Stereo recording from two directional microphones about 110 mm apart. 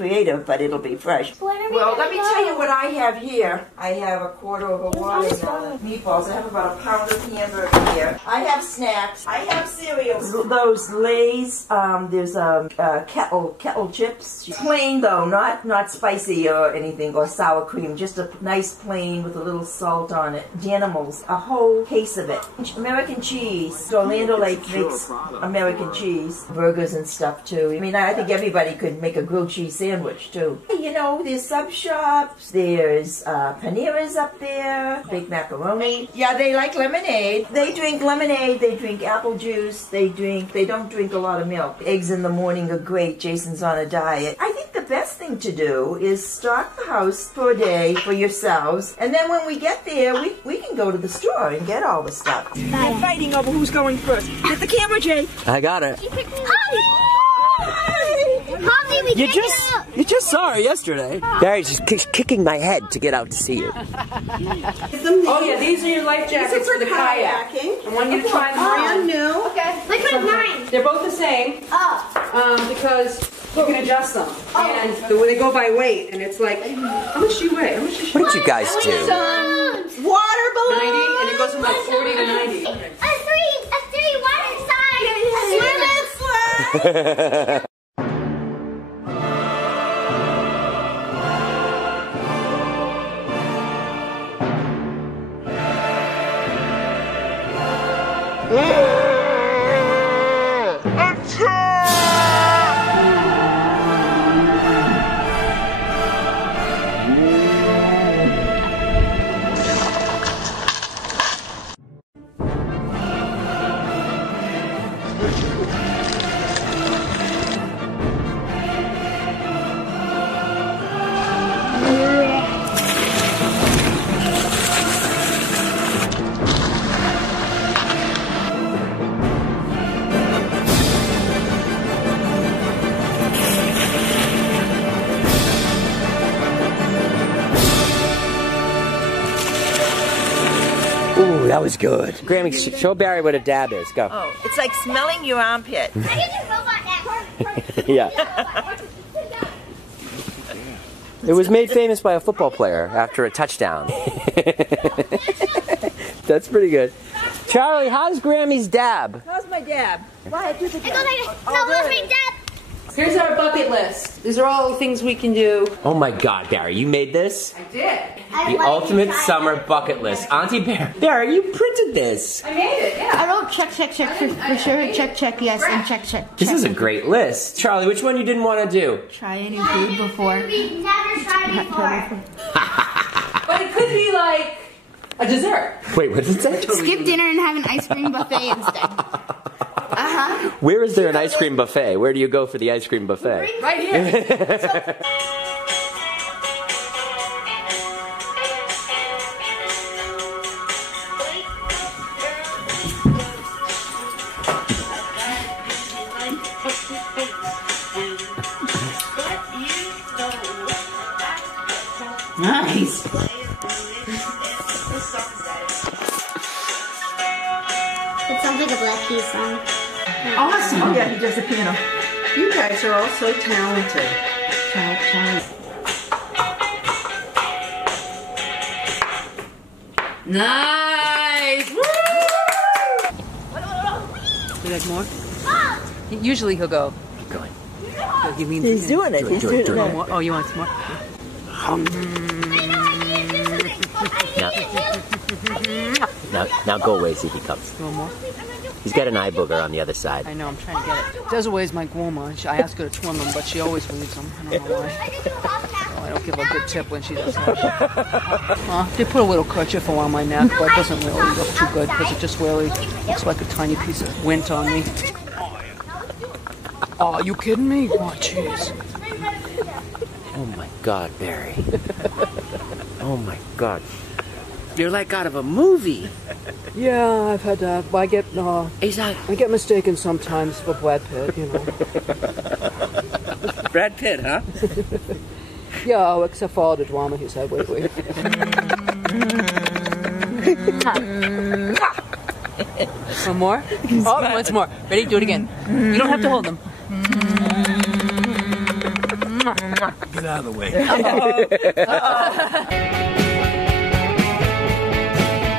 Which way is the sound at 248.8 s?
25° right (ahead or behind).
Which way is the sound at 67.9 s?
25° left (ahead or behind).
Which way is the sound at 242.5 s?
20° left (ahead or behind).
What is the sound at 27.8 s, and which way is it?
Speech, 15° right (ahead or behind).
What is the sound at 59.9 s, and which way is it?
Speech, 30° right (ahead or behind).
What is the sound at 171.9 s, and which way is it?
A woman's voice, 55° right (ahead or behind).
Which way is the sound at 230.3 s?
Centre (ahead or behind).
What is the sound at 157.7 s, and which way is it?
A woman's voice, 45° right (ahead or behind).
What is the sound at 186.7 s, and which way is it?
A woman's voice, 25° right (ahead or behind).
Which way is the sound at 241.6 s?
5° left (ahead or behind).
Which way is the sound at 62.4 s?
25° right (ahead or behind).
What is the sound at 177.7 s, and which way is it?
Speech, 50° right (ahead or behind).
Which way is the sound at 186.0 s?
45° right (ahead or behind).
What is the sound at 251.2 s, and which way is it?
Speech, 10° right (ahead or behind).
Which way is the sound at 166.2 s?
55° right (ahead or behind).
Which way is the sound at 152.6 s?
30° right (ahead or behind).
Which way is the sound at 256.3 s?
Centre (ahead or behind).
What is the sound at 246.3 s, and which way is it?
Speech, 20° right (ahead or behind).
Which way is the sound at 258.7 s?
Centre (ahead or behind).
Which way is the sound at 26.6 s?
15° right (ahead or behind).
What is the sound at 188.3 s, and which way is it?
A man's voice, 50° right (ahead or behind).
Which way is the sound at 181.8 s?
35° right (ahead or behind).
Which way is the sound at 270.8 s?
15° left (ahead or behind).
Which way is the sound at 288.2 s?
5° left (ahead or behind).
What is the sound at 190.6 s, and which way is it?
A man's voice, 50° right (ahead or behind).